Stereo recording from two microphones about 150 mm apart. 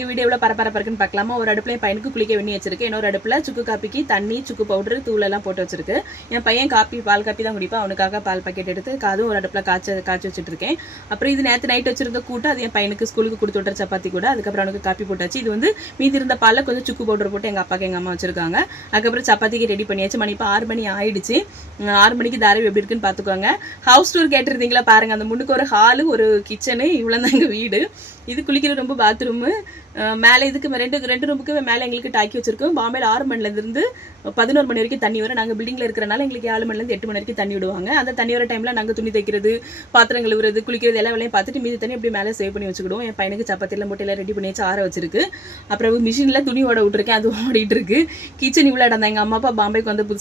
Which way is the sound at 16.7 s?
20° right (ahead or behind).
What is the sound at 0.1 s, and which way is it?
A woman's voice, 20° right (ahead or behind).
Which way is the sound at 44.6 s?
20° right (ahead or behind).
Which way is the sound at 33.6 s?
20° right (ahead or behind).